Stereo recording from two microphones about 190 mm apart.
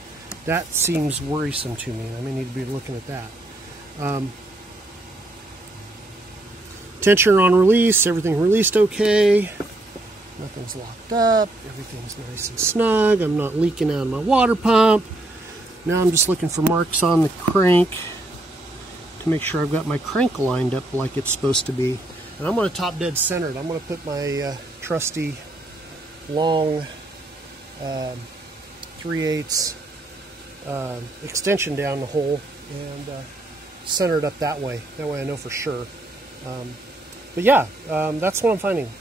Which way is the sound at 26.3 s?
25° right (ahead or behind).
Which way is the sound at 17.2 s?
10° left (ahead or behind).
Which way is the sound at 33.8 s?
20° right (ahead or behind).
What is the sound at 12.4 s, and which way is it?
Speech, 15° right (ahead or behind).